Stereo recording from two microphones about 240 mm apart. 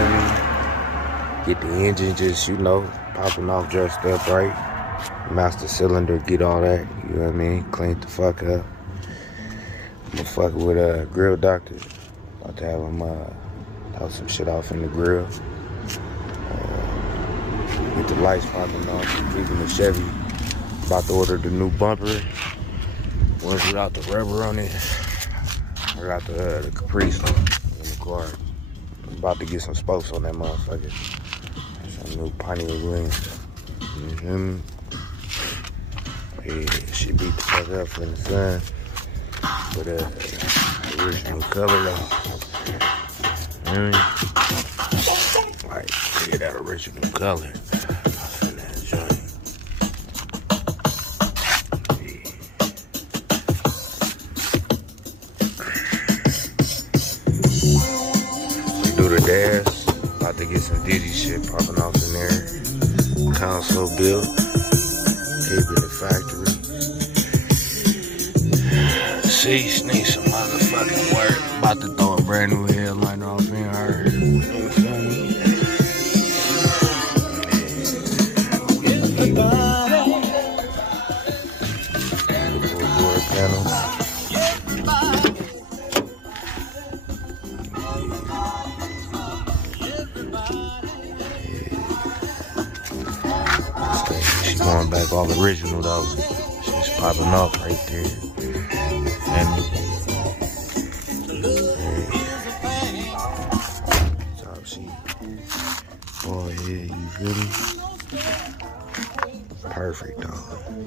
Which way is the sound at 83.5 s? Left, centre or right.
Centre.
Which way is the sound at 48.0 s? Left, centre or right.
Right.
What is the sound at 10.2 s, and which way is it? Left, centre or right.
Speech, centre.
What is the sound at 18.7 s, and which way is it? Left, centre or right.
Speech, left.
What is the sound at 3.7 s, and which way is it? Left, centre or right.
Speech, centre.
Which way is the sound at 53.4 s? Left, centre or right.
Centre.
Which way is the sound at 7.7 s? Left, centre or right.
Centre.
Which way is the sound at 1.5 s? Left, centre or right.
Centre.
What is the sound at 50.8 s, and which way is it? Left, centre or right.
Music, centre.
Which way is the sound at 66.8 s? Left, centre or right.
Right.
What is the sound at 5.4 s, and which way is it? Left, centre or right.
Speech, centre.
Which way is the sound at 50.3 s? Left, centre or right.
Centre.